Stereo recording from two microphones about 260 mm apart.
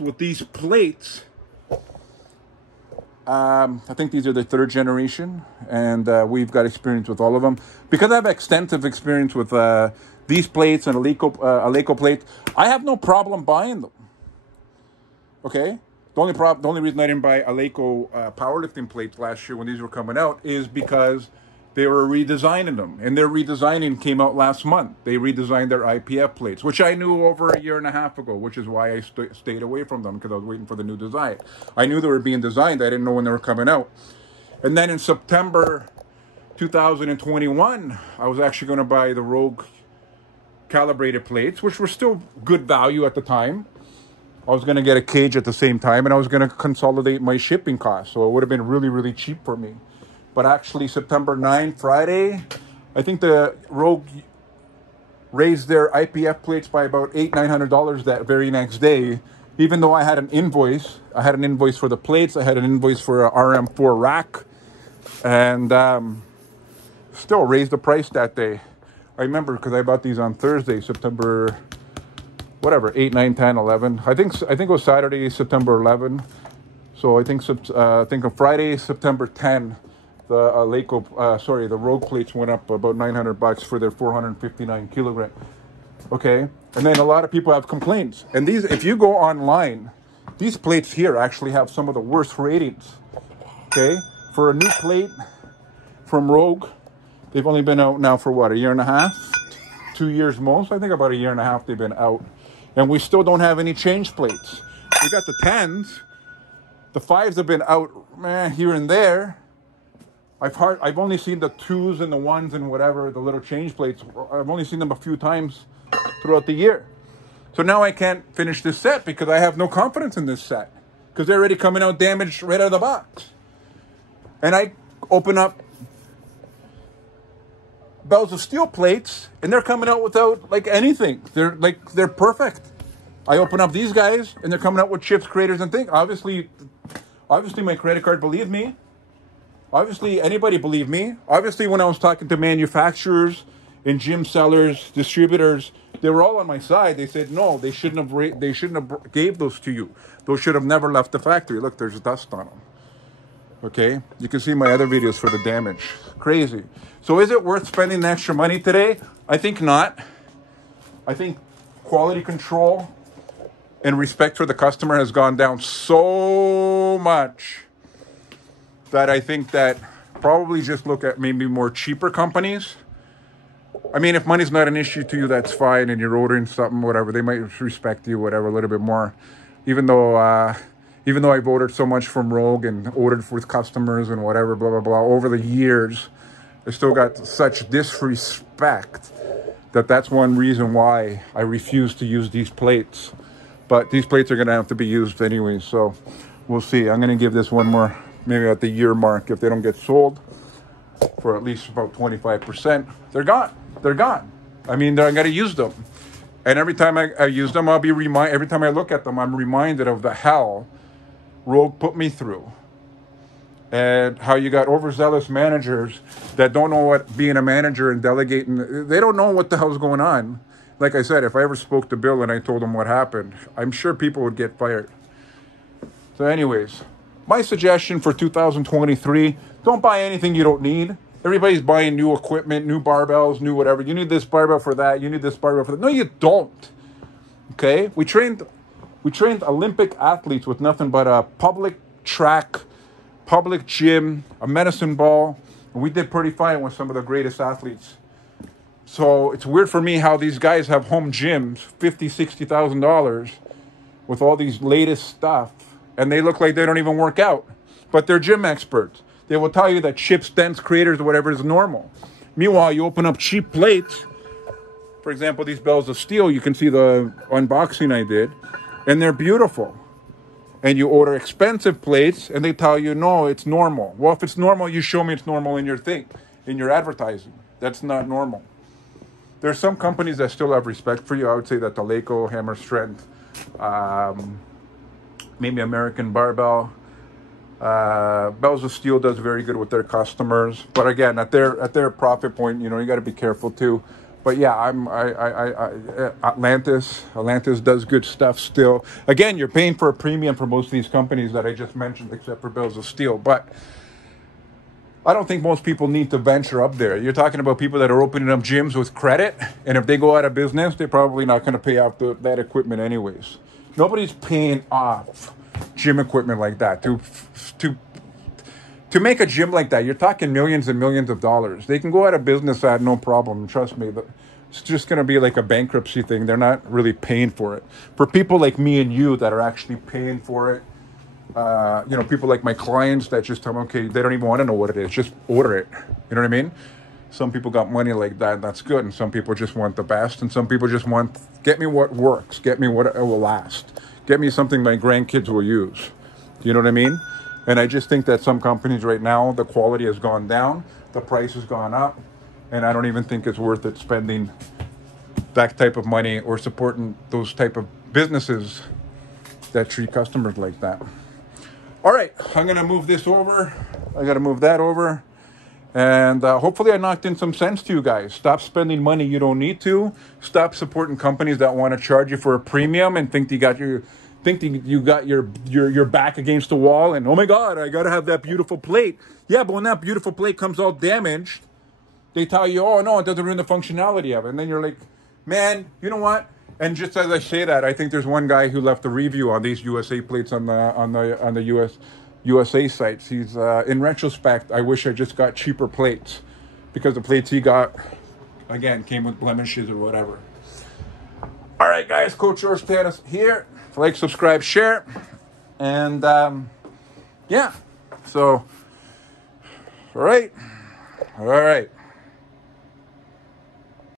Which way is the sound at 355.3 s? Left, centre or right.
Centre.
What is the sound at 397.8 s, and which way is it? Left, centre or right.
Speech, left.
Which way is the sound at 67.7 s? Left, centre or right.
Centre.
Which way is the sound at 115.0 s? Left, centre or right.
Right.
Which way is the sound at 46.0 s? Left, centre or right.
Centre.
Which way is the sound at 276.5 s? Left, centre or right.
Centre.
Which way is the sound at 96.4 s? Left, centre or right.
Right.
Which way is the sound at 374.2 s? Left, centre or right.
Right.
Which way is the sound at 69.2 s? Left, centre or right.
Centre.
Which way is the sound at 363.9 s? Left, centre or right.
Centre.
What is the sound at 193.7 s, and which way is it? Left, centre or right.
Speech, centre.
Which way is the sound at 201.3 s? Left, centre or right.
Centre.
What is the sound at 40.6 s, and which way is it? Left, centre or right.
Speech, right.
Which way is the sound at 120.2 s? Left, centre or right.
Right.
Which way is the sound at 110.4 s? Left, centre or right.
Right.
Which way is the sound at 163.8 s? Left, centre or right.
Centre.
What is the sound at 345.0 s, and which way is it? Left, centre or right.
Speech, right.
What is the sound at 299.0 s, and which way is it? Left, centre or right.
Speech, centre.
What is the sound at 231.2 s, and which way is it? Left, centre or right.
Speech, centre.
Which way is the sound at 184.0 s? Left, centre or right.
Centre.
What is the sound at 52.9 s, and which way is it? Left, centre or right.
Speech, right.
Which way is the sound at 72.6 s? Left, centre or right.
Centre.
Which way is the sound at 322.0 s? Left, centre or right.
Centre.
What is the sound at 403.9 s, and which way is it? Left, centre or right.
Speech, centre.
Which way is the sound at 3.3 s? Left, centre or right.
Centre.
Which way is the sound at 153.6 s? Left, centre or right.
Right.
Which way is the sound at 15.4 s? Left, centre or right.
Centre.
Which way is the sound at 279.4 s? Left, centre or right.
Centre.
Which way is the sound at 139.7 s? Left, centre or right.
Right.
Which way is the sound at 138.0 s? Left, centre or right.
Right.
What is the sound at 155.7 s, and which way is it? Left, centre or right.
Speech, centre.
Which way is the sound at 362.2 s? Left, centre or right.
Left.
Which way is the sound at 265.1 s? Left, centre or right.
Centre.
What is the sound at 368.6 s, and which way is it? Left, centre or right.
Speech, right.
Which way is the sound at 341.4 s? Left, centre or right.
Centre.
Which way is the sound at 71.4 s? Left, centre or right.
Centre.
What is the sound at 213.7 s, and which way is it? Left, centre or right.
Speech, centre.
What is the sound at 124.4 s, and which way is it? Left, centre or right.
Speech, centre.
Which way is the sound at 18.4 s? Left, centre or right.
Centre.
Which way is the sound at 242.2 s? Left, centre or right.
Centre.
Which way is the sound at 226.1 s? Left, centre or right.
Centre.